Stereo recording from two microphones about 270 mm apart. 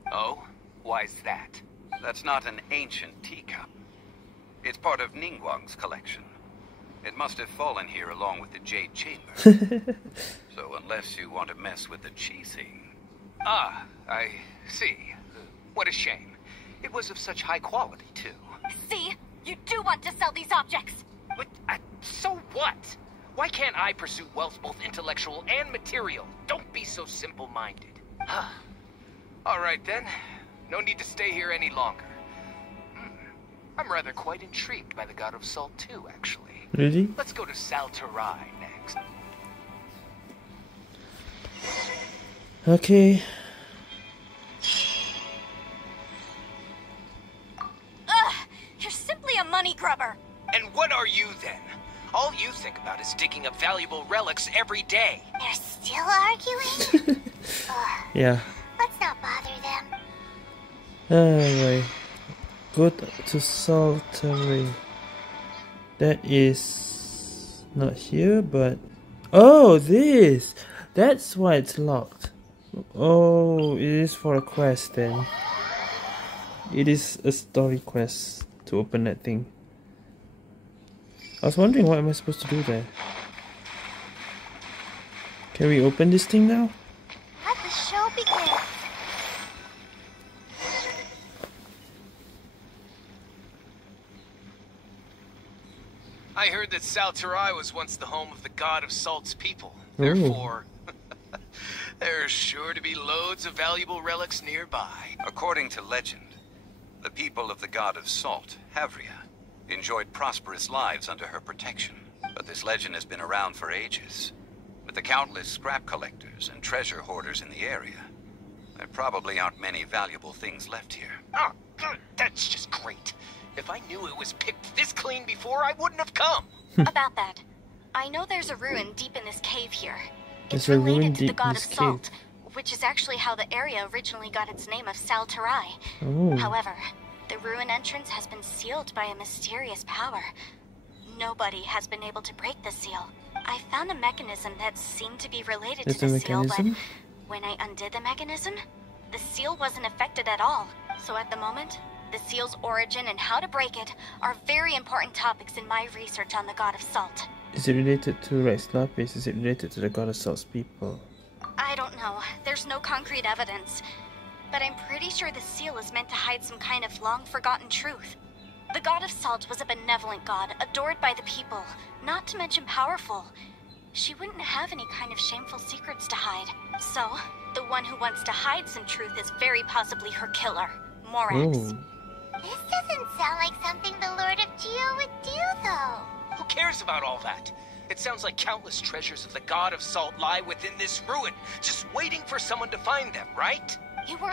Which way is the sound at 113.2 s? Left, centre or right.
Centre.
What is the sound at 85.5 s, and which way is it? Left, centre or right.
Speech, centre.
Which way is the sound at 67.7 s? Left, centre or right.
Centre.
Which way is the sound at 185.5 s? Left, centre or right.
Centre.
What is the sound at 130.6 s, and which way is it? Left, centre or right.
A woman's voice, centre.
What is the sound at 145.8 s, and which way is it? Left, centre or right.
A woman's voice, centre.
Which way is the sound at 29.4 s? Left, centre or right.
Centre.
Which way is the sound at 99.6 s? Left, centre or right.
Centre.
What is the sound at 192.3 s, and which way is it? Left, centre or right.
A woman's voice, centre.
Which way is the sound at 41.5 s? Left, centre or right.
Right.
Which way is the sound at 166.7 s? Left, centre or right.
Centre.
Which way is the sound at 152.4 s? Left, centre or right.
Centre.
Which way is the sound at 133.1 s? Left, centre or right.
Centre.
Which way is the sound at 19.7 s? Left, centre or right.
Centre.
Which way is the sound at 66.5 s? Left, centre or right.
Centre.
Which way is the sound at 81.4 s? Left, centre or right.
Centre.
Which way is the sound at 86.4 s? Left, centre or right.
Centre.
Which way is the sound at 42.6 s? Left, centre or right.
Centre.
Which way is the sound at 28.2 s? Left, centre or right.
Centre.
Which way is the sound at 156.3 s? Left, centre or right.
Centre.